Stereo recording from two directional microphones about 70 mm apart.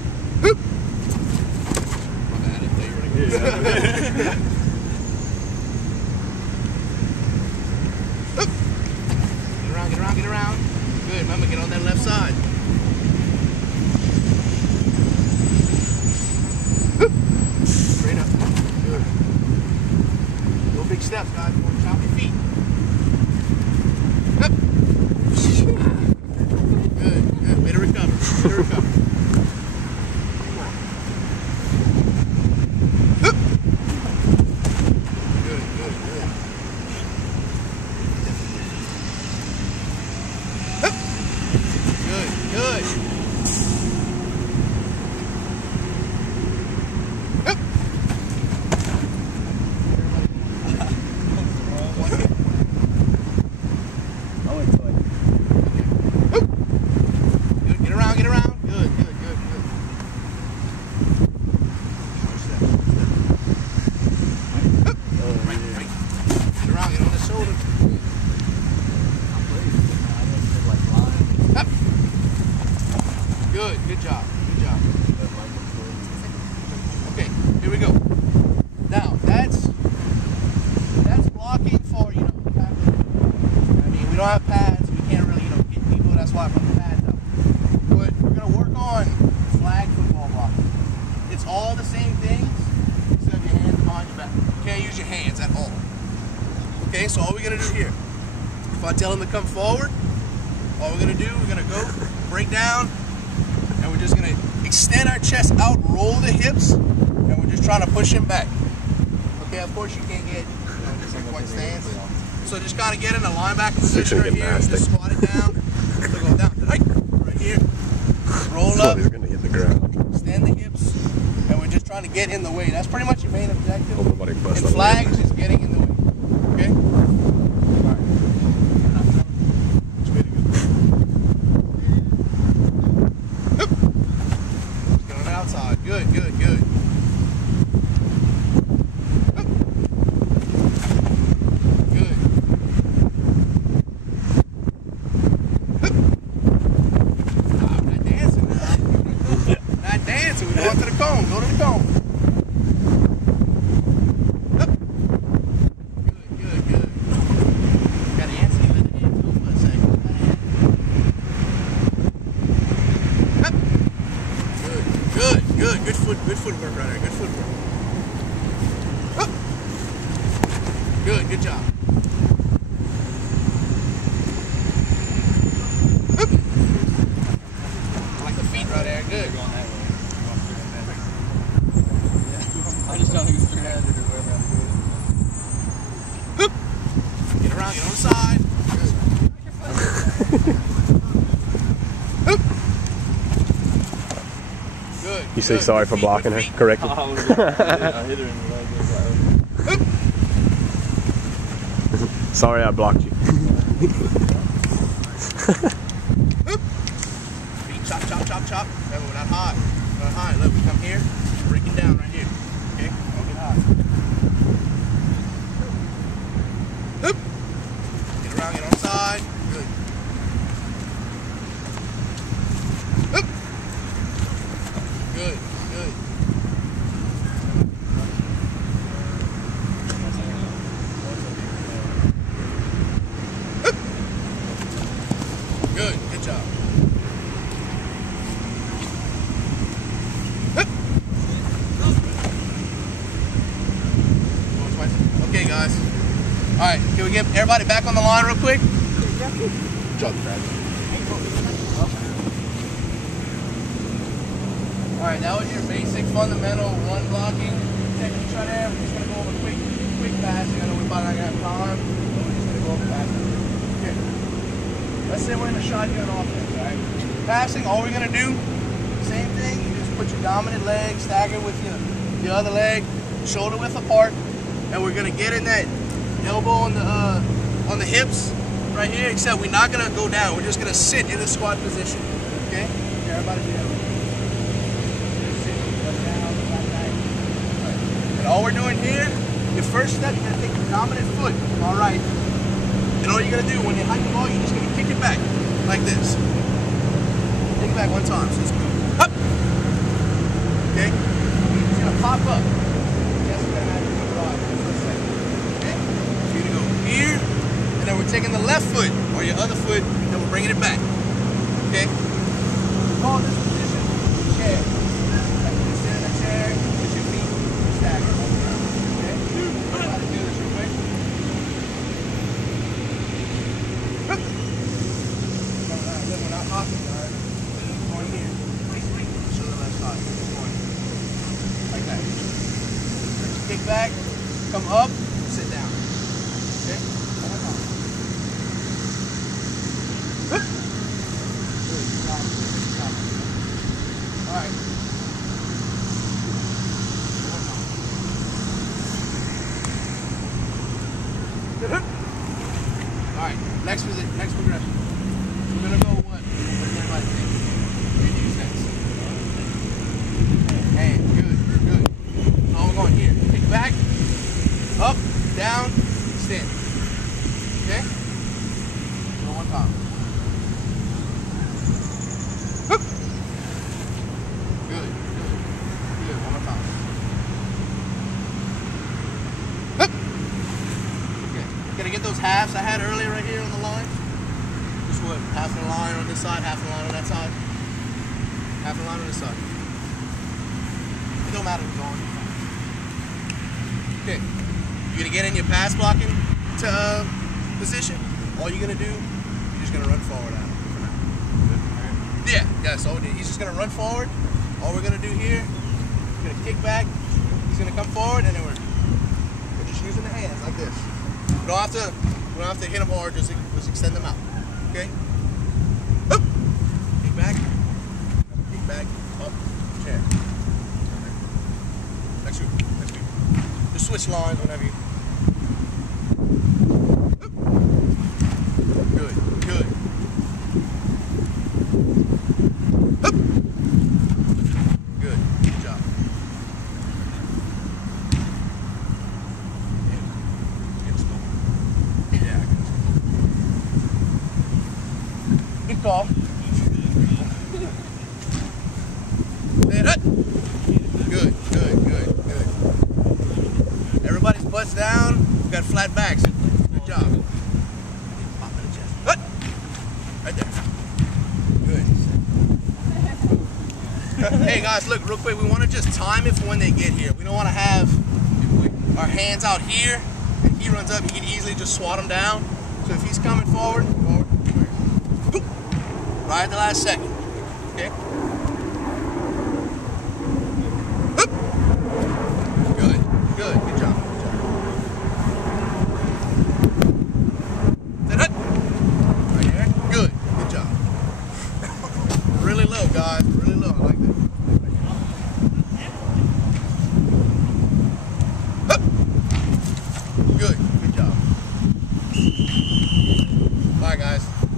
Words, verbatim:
Oop. My bad, I didn't tell you what it is. Oop. Get around, get around, get around. Good, remember, get on that left side. Oop. Straight up. Good. No big steps, guys. Top your feet. Oop. Good, good. Way to recover. Way to recover. Good, good job, good job. Okay, here we go. Now, that's that's blocking for, you know, I mean, we don't have pads, we can't really, you know, hit people, that's why I put the pads up. But we're going to work on flag football blocking. It's all the same things, except your hands behind your back. You can't use your hands at all. Okay, so all we're going to do here, if I tell them to come forward, all we're going to do, we're going to go, break down, and we're just going to extend our chest out, roll the hips, and we're just trying to push him back. Okay, of course you can't get, you know, just in one stance. So just kind of get in a linebacker position right here, and just squat it down. So go down, right, right here. Roll up, he's gonna hit the ground. Extend the hips, and we're just trying to get in the way. That's pretty much your main objective. Oh, in flags, just getting in the way. Okay? Alright. It's way to go. Outside. Good, good, good. Good. Ah, I'm not dancing now. Not dancing. We're going to the cone. Go to the cone. Good, good, good. Got to answer. Let the hands go for a second. Good, good, good foot, good footwork right there, good footwork. Oh. Good, good job. Oh. I like the feet right there, good. Going that way. I just don't think it's three-handed or whatever I'm doing. Get around, get on the side. Good. You say sorry for blocking her, correct? I hit her in the leg. Sorry I blocked you. Feet chop, chop, chop, chop. Remember, we're not high. We're not high. Look, we come here, breaking down right here. Okay? Don't get high. Get around, get on the side. Good. Good, good. Good, good job. Okay, guys. All right, can we get everybody back on the line real quick? Good job, guys. Alright, that was your basic fundamental run blocking technique right there. We're just going to go over quick quick passing. I know we're probably not going to have time, but we're just going to go over passing. Okay. Let's say we're in a shotgun offense, alright? Passing, all we're going to do, same thing, you just put your dominant leg staggered with your, the other leg, shoulder width apart, and we're going to get in that elbow on the, uh, on the hips right here, except we're not going to go down. We're just going to sit in the squat position, okay? Okay, everybody do that. And all we're doing here, your first step, you're going to take your dominant foot, all right. And all you're going to do, when you hike the ball, you're just going to kick it back, like this. Kick it back one time, so it's good. Up. Okay? It's going to pop up. Yes, we're going to have to do it right. That's what I said. Okay? So you're going to go here, and then we're taking the left foot, or your other foot, and we're bringing it back. Okay? We call this position chair. Like you sit in a chair, with your feet staggered. Okay? Learn how to do this real quick. We're not hopping, alright? We're going here. Show the left side. Going. Like that. First kick back, come up, sit down. Okay? One more time. Alright. Alright, next position, next progression. We're gonna go what? What does everybody think? Three cents. And good, good. So we're going here. Kick back, up, down, extend. Okay? Go one time. Good, good, good. One more time. Okay. Gonna get those halves I had earlier right here on the line. What, half a line on this side, half a line on that side, half a line on this side. It don't matter what's on. Okay, you're gonna get in your pass blocking to uh, position. All you're gonna do, you're just gonna run forward out of it for now. Good. Yeah, yeah. So he's just gonna run forward. All we're gonna do here, we're gonna kick back. He's gonna come forward, and then we're we're just using the hands like this. We don't have to, we don't have to hit them hard. Just just extend them out. Okay. Oop. Kick back. Kick back. Up. Chair. Next group. Next group. Just switch lines whenever you. Oop. Good. Good. Oop. Good. Good job. Good call. Good, good, good, good. Everybody's butts down. We've got flat backs. Good job. Pop in the chest. Right there. Good. Hey guys, look real quick. We want to just time it for when they get here. We don't want to have our hands out here. And he runs up. He can easily just swat him down. So if he's coming forward, forward. Right at the last second. Okay? Good. Good. Good job. Good job. That right there. Good. Good job. Really low, guys. Really low. I like that. Good. Good job. Bye, guys.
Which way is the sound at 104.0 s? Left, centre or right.
Centre.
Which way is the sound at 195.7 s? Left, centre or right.
Right.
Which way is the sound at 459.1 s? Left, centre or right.
Centre.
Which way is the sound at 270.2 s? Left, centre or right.
Centre.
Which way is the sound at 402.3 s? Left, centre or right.
Centre.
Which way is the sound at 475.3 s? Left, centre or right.
Centre.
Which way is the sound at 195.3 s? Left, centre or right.
Right.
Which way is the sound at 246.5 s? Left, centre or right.
Centre.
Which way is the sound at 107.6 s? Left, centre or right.
Centre.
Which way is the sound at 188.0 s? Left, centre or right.
Centre.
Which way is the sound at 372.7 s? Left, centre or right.
Centre.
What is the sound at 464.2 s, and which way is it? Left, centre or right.
Speech, centre.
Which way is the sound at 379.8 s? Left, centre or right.
Centre.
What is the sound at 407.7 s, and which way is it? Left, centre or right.
Speech, centre.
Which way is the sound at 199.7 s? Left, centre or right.
Centre.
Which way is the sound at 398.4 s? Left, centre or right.
Centre.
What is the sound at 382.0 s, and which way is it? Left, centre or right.
Vehicle, centre.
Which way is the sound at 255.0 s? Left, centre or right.
Centre.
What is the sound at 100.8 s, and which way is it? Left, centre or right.
Speech, centre.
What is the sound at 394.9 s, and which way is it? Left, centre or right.
Speech, centre.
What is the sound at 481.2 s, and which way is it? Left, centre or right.
Vehicle, centre.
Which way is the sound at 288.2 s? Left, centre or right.
Centre.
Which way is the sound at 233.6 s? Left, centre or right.
Centre.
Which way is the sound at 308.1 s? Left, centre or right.
Centre.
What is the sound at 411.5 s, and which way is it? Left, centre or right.
Speech, centre.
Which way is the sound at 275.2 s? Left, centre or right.
Centre.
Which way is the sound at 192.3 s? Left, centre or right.
Centre.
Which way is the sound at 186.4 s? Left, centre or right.
Centre.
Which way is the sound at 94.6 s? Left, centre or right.
Centre.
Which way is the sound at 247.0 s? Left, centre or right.
Centre.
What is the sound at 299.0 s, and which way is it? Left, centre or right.
Vehicle, centre.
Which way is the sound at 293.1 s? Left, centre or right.
Centre.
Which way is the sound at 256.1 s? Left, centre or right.
Centre.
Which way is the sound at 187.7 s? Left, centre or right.
Centre.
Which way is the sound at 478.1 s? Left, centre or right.
Centre.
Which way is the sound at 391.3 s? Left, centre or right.
Centre.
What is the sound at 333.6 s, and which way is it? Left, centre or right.
Speech, centre.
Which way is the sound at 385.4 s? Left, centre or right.
Centre.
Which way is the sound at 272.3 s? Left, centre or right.
Centre.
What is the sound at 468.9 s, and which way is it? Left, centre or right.
Speech, centre.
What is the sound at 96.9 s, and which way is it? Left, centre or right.
Speech, centre.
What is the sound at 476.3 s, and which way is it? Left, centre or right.
Speech, centre.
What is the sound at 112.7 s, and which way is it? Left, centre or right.
Speech, centre.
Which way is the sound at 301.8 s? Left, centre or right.
Centre.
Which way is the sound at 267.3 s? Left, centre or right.
Centre.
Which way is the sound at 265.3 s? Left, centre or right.
Centre.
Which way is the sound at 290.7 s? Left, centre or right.
Centre.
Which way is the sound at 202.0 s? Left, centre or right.
Right.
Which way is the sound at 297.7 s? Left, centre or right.
Centre.